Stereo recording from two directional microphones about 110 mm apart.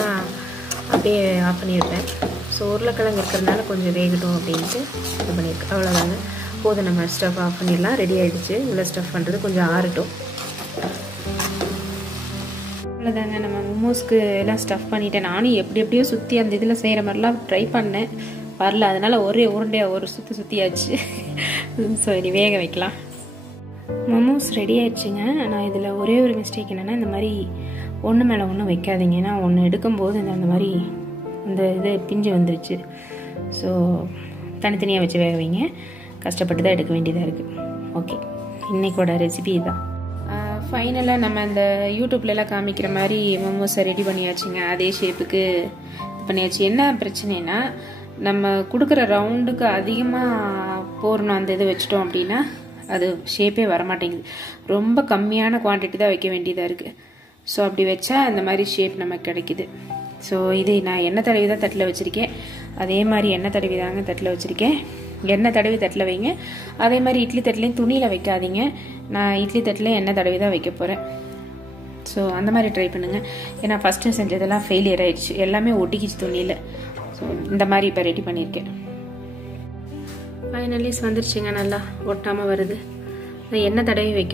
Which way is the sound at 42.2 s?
30° right (ahead or behind).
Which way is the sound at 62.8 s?
20° right (ahead or behind).